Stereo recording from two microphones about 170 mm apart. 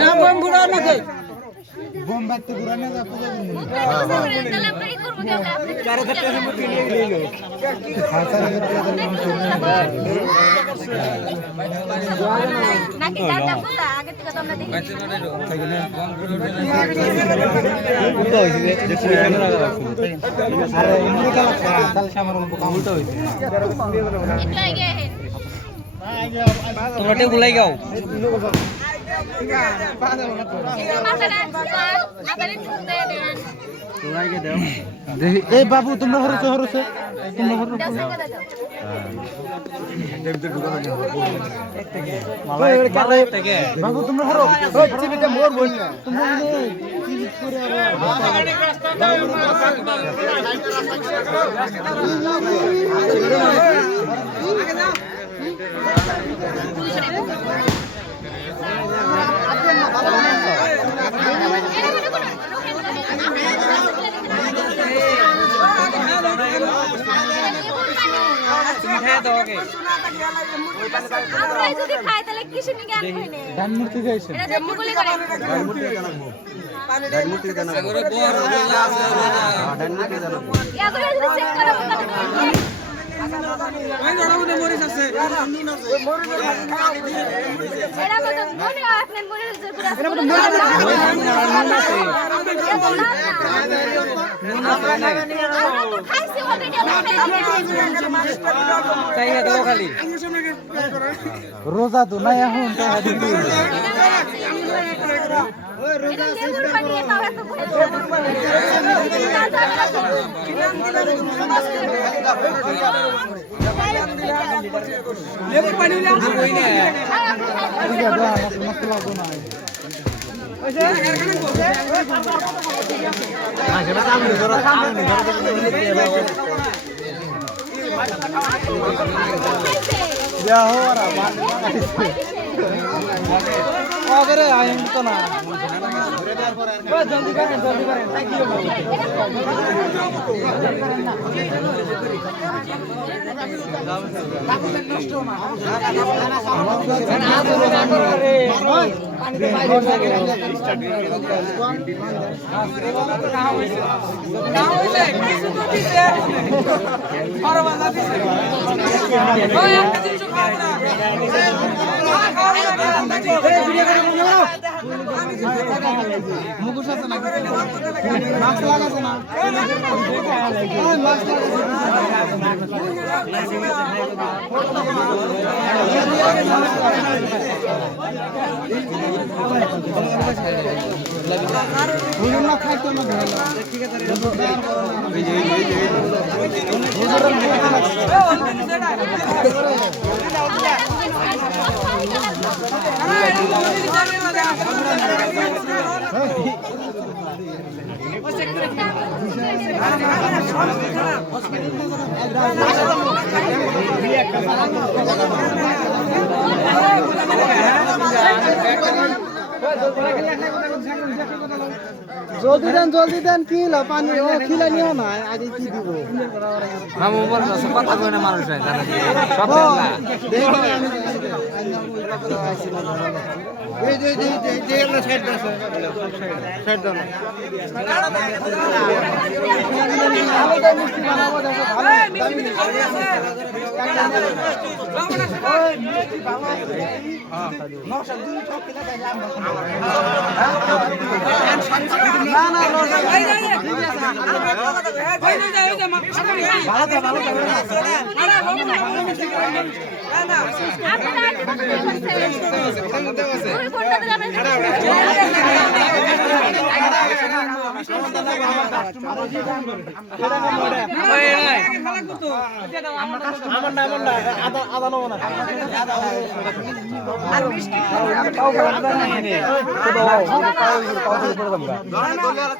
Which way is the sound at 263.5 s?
25° left (ahead or behind).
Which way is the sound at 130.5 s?
10° right (ahead or behind).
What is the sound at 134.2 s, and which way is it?
Speech, 35° right (ahead or behind).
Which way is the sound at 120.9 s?
70° left (ahead or behind).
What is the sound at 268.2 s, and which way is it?
Speech, 10° left (ahead or behind).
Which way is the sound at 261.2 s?
Centre (ahead or behind).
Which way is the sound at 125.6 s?
45° left (ahead or behind).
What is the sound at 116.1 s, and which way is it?
Speech, 35° left (ahead or behind).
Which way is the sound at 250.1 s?
40° left (ahead or behind).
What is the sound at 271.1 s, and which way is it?
Speech, 15° left (ahead or behind).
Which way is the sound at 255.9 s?
85° left.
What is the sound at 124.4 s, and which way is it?
Speech, 25° left (ahead or behind).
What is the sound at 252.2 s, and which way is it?
Speech, 90° left.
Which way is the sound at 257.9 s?
55° left (ahead or behind).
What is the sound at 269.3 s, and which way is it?
Speech, 20° left (ahead or behind).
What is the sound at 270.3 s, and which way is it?
Speech, centre (ahead or behind).